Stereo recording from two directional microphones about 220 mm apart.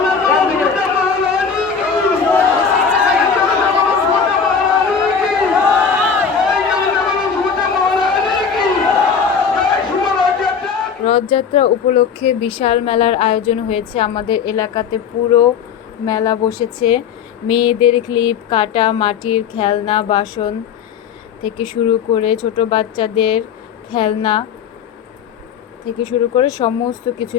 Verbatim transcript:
রথযাত্রা উপলক্ষে বিশাল মেলার আয়োজন হয়েছে আমাদের এলাকাতে। পুরো মেলা বসেছে। মেয়েদের ক্লিপ কাটা, মাটির খেলনা, বাসন থেকে শুরু করে ছোট বাচ্চাদের খেলনা থেকে শুরু করে সমস্ত কিছু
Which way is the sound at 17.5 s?
20° left (ahead or behind).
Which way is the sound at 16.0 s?
15° left (ahead or behind).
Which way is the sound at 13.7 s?
25° left (ahead or behind).